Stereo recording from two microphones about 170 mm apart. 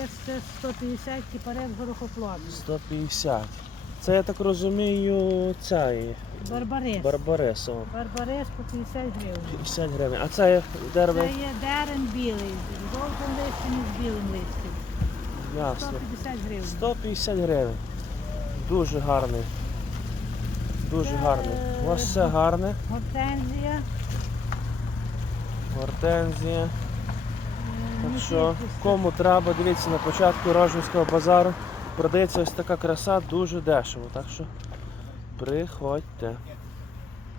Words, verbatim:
Це сто п'ятдесят, кіпарек горохоплодний. сто п'ятдесят. Це, я так розумію, цей... Барбарис. Барбарис. Барбарис по п'ятдесят гривень. п'ятдесят гривень. А це дерево? Це є дерен білий. З жовтим листям і з білим листям. Ясно. сто п'ятдесят гривень. сто п'ятдесят гривень. Дуже гарний. Дуже це... гарний. У вас все гарне. Гортензія. Гортензія. Так що, кому треба, дивіться, на початку Рожнівського базару продається ось така краса дуже дешево. Так що приходьте.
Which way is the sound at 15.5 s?
15° left (ahead or behind).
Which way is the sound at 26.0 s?
15° left (ahead or behind).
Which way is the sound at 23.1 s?
35° left (ahead or behind).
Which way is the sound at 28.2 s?
15° left (ahead or behind).